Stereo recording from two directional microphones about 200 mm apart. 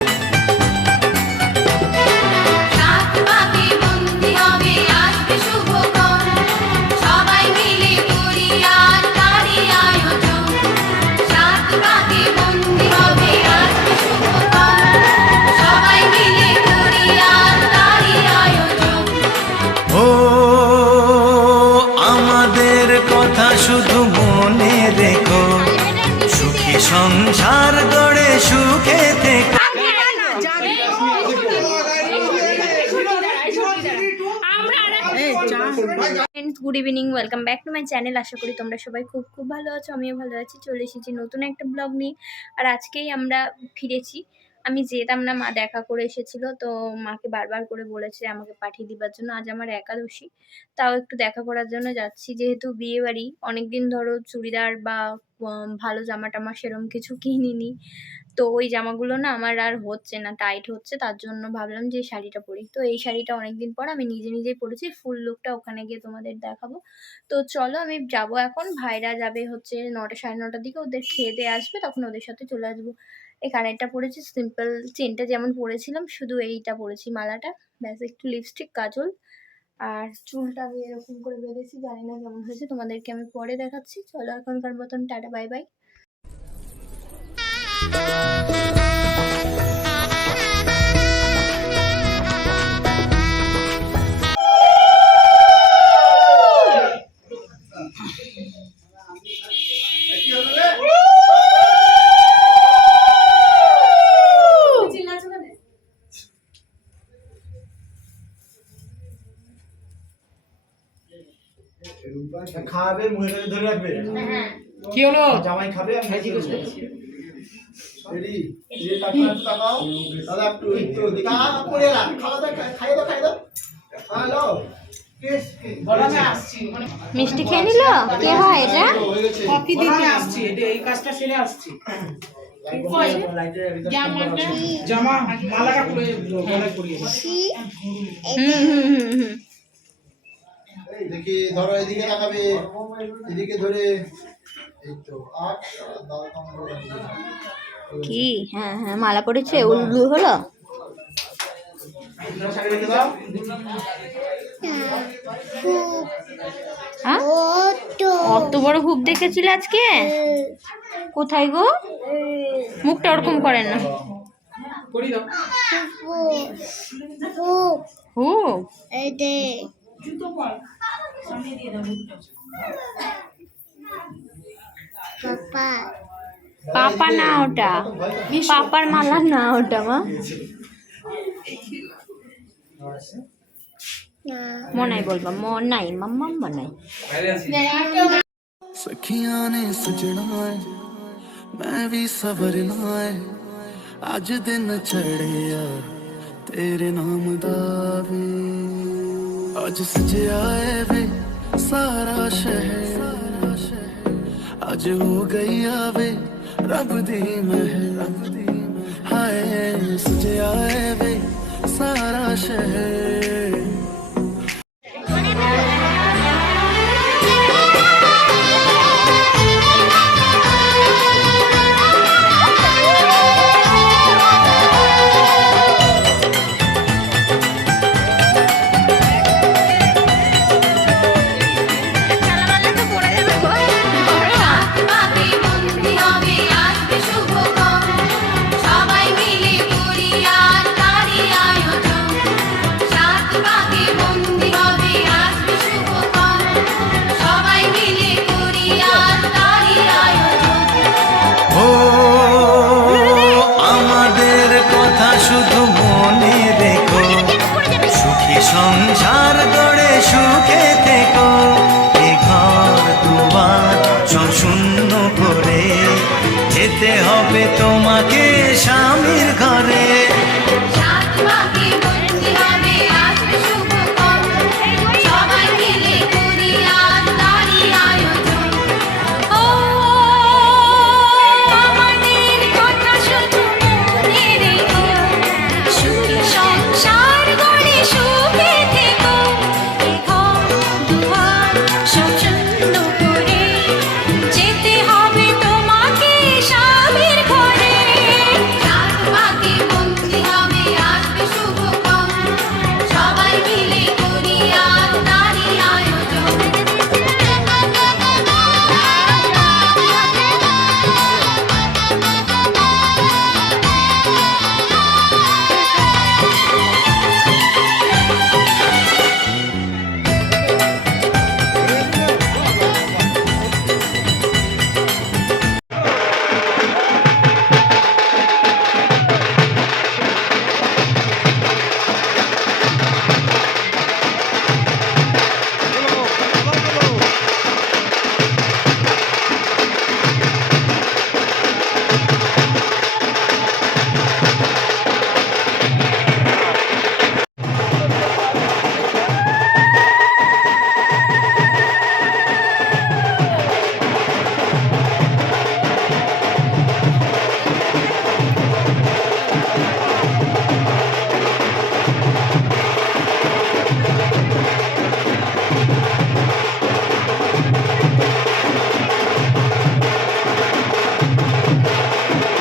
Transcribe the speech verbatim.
শুধু মনে রেখো সুখী সংসার গড়ে সুখে থেকো। Good evening, welcome back to my channel. আশা করি তোমরা সবাই খুব খুব ভালো আছো, আমিও ভালো আছি। চলে এসেছি নতুন একটা ব্লগ নিয়ে। আর আজকেই আমরা ফিরেছি। আমি যেতাম না, মা দেখা করে এসেছিলো, তো মাকে বারবার করে বলেছে আমাকে পাঠিয়ে দিবার জন্য। আজ আমার একাদশী, তাও একটু দেখা করার জন্য যাচ্ছি। যেহেতু বিয়ে বাড়ি, অনেকদিন ধরো চুড়িদার বা ভালো জামা টামা সেরম কিছু কিনিনি, তো ওই জামাগুলো না আমার আর হচ্ছে না, টাইট হচ্ছে। তার জন্য ভাবলাম যে শাড়িটা পরি। তো এই শাড়িটা অনেকদিন পর আমি নিজে নিজেই পরেছি। ফুল লুকটা ওখানে গিয়ে তোমাদের দেখাবো। তো চলো আমি যাবো এখন। ভাইরা যাবে হচ্ছে নটা সাড়ে নটার দিকে, ওদের খেয়ে দিয়ে আসবে, তখন ওদের সাথে চলে আসবো। এই কানেরটা পরেছি, সিম্পল চেনটা যেমন পরেছিলাম, শুধু এইটা পরেছি মালাটা, ব্যাস। একটু লিপস্টিক, কাজল, আর চুলটা আমি এরকম করে বেঁধেছি, জানি না কেমন হয়েছে, তোমাদেরকে আমি পরে দেখাচ্ছি। চলো এখনকার মতন টাটা, বাই বাই। খাবে মুখে ধরে রাখবে। হ্যাঁ কি হলো? জামাই খাবে, আমি খাইছি কইছি। রেডি এই তাকাও তাকাও দাদা, একটু একটু দেখা করে রাখ। খাওয়া দাও, খাইয়ে দাও, খাইয়ে দাও। হ্যালো কেস বড় আমি আসছি। মিষ্টি খেয়ে নিল কে হয় এটা? কফি দিতে আসছি, এটা এই কাজটা সেরে আসছি। জামা জামা মালাটা করে গলায় পরিয়েছি। হুম হুম হুম দেখি, ধরো এদিকে তাকাবে, এদিকে ধরে এই তো আট দাও তোমরা কি। হ্যাঁ হ্যাঁ মালা পড়েছে, উল্লু হলো। অত বড় হুপ দেখেছিলে আজকে? কোথায় গো? মুখটা ওরকম করেন না। হুপ এই দে জুতো পর সামনে দিয়ে দাও। পাপা পাপা না, ওটা পাপার মালা না, ওটা মা মনাই বলবা, মনাই মাম্মা মনাই। সখিয়া ने सजना मैं भी सवरना है अज दिन चढ़िया तेरे नाम दा वे अज सजया है वे सारा शहर अज हो गई आवे रब दी महल हाय सजया है वे सारा शहर। संसार गड़े सुखे থেকো ए घर दुआर चल शून्य करे जेते होबे तोमाके स्वामीर घरे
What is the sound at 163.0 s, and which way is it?
A woman's voice, 5° right (ahead or behind).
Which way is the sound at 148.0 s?
Centre (ahead or behind).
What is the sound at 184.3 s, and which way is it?
A woman's voice, 30° right (ahead or behind).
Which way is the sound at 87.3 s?
Centre (ahead or behind).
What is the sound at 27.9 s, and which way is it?
Speech, centre (ahead or behind).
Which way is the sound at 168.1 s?
5° right (ahead or behind).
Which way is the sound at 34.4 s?
25° left (ahead or behind).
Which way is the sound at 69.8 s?
5° left (ahead or behind).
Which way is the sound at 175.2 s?
35° right (ahead or behind).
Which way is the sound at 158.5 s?
Centre (ahead or behind).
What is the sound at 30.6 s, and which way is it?
Chatter, 25° right (ahead or behind).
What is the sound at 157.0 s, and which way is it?
A child's voice, 10° right (ahead or behind).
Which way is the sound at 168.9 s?
35° right (ahead or behind).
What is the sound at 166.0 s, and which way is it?
A child's voice, 30° right (ahead or behind).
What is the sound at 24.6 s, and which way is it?
Music, centre (ahead or behind).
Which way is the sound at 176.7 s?
10° right (ahead or behind).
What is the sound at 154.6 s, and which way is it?
A child's voice, 35° right (ahead or behind).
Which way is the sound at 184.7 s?
5° right (ahead or behind).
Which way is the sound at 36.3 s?
5° left (ahead or behind).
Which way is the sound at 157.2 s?
35° right (ahead or behind).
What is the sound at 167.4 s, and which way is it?
A child's voice, 30° right (ahead or behind).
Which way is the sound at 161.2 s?
10° right (ahead or behind).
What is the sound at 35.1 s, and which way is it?
Chatter, 50° left (ahead or behind).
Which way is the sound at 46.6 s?
Centre (ahead or behind).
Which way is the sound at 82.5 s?
5° left (ahead or behind).